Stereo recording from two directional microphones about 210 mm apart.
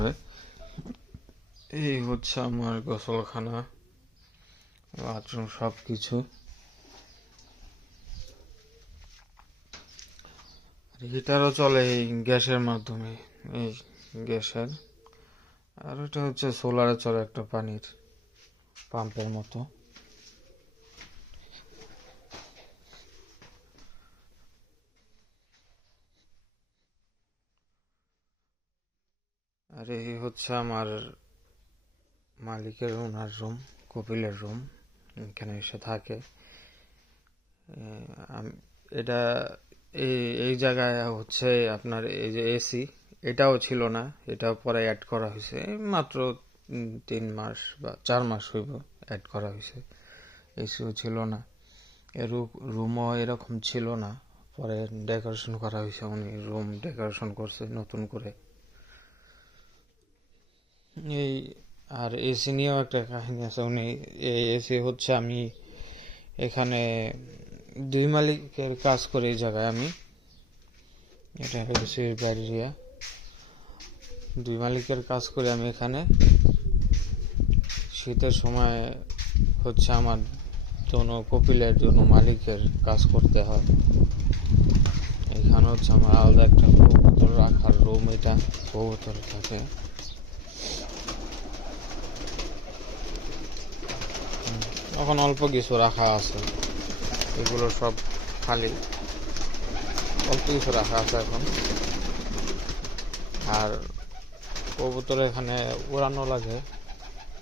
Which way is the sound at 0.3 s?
30° right (ahead or behind).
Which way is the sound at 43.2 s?
10° right (ahead or behind).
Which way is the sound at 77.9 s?
30° right (ahead or behind).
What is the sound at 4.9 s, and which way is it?
Speech, 5° right (ahead or behind).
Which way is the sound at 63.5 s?
30° right (ahead or behind).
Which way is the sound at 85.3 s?
25° right (ahead or behind).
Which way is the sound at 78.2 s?
20° right (ahead or behind).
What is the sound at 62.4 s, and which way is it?
Speech, 20° right (ahead or behind).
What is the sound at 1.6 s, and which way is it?
Speech, 10° right (ahead or behind).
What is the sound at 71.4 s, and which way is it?
Speech, 35° right (ahead or behind).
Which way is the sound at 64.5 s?
40° right (ahead or behind).